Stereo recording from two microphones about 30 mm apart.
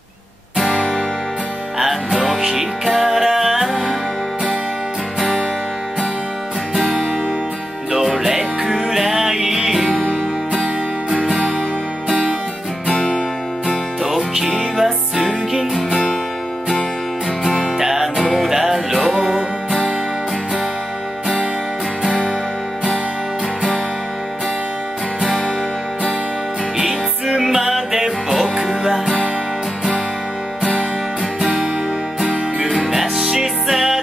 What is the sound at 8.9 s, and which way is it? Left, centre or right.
Music, centre.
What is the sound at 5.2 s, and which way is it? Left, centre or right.
Music, right.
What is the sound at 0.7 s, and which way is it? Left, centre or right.
Music, right.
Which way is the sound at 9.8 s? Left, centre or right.
Right.